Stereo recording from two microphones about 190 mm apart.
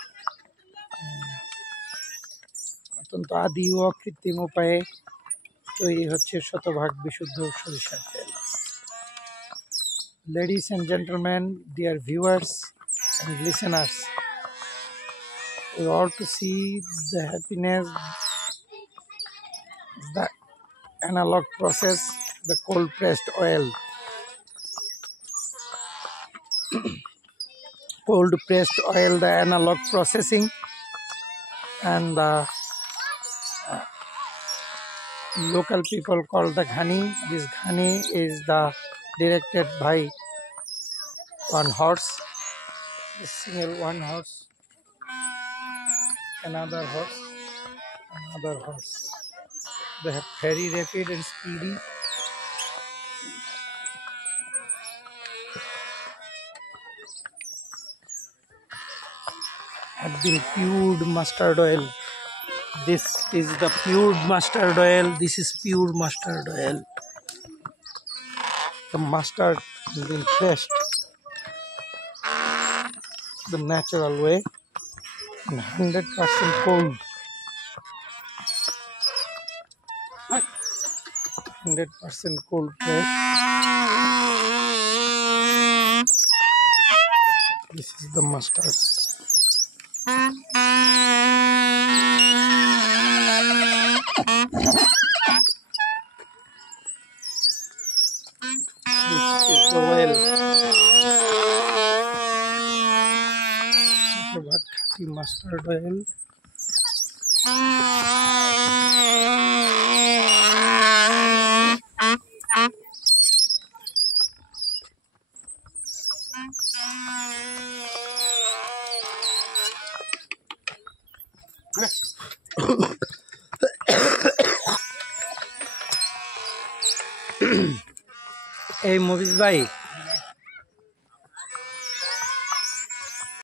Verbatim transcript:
অত্যন্ত আদি ও কৃত্রিম উপায়ে তৈরি হচ্ছে শতভাগ বিশুদ্ধ সরিষার তেল। Ladies and gentlemen, dear viewers and listeners, we ought to see the happiness, the analog process, the cold pressed oil. Cold pressed oil, the analog processing, and the uh, local people call the ghani. This ghani is the directed by one horse, a single one horse, another horse, another horse. They have very rapid and speedy. Have been pured mustard oil. This is the pured mustard oil. This is pure mustard oil. The mustard has been pressed the natural way and one hundred percent cold. one hundred percent cold press. This is the mustard. This is the oil. The mustard oil. Hey, Movies bhai.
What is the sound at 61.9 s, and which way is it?
Baby cry, 30° right (ahead or behind).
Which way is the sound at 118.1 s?
30° right (ahead or behind).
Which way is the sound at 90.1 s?
60° right (ahead or behind).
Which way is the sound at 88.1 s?
20° left (ahead or behind).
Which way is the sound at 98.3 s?
65° right (ahead or behind).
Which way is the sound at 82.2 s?
25° left (ahead or behind).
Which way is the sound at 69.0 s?
20° left (ahead or behind).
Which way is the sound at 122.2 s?
10° left (ahead or behind).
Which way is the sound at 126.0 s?
55° right (ahead or behind).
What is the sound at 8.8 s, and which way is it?
Bleat, 60° right (ahead or behind).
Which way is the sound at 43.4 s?
55° left (ahead or behind).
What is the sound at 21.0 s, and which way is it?
Speech, 15° left (ahead or behind).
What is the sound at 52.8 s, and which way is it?
Sheep, 65° right (ahead or behind).